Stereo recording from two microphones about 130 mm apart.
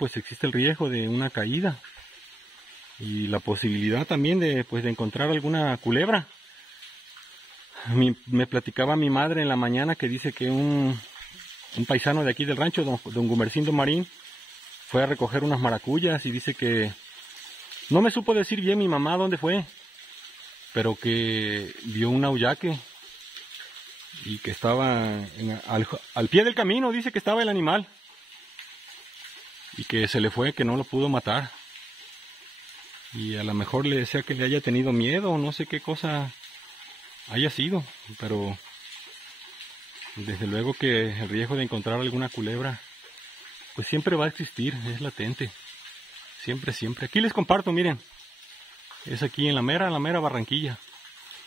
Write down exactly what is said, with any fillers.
pues existe el riesgo de una caída y la posibilidad también de, pues, de encontrar alguna culebra. Mi, me platicaba mi madre en la mañana que dice que un, un paisano de aquí del rancho, don, don Gumercindo Marín, fue a recoger unas maracuyas y dice que no me supo decir bien mi mamá dónde fue, pero que vio un aullaque y que estaba en, al, al pie del camino, dice que estaba el animal y que se le fue, que no lo pudo matar. Y a lo mejor le decía que le haya tenido miedo, no sé qué cosa haya sido, pero desde luego que el riesgo de encontrar alguna culebra pues siempre va a existir, es latente, siempre, siempre. Aquí les comparto, miren, es aquí en la mera, la mera Barranquilla,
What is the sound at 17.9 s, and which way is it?
Speech, 15° left (ahead or behind).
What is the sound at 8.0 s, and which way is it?
Speech, 10° left (ahead or behind).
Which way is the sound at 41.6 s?
10° left (ahead or behind).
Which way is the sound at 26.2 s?
Centre (ahead or behind).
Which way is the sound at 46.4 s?
Centre (ahead or behind).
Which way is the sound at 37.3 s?
Centre (ahead or behind).